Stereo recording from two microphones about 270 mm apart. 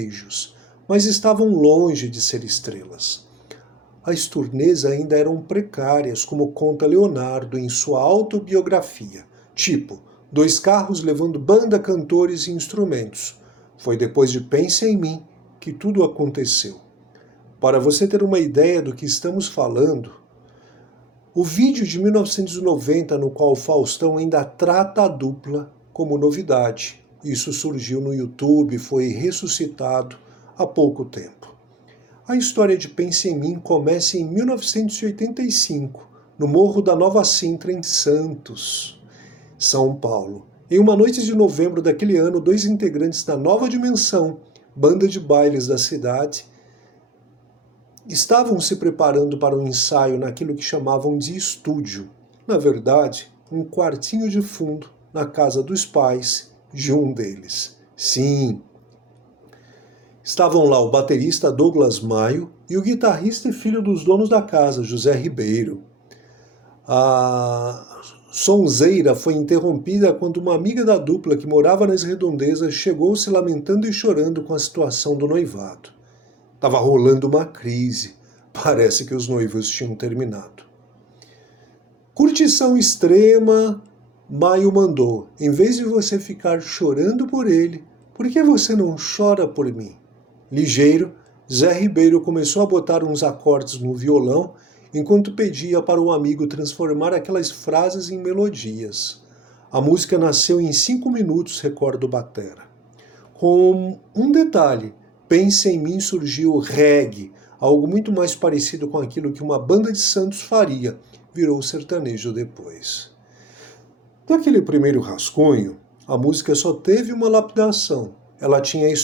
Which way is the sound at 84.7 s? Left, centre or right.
Centre.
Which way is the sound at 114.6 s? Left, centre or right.
Right.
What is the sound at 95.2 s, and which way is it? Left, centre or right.
Speech, centre.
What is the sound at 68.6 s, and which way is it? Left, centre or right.
Speech, centre.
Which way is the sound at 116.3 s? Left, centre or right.
Centre.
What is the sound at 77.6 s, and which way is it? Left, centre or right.
Speech, right.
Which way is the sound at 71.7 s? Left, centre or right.
Centre.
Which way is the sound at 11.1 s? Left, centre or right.
Centre.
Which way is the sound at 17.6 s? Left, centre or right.
Right.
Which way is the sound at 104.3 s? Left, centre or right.
Centre.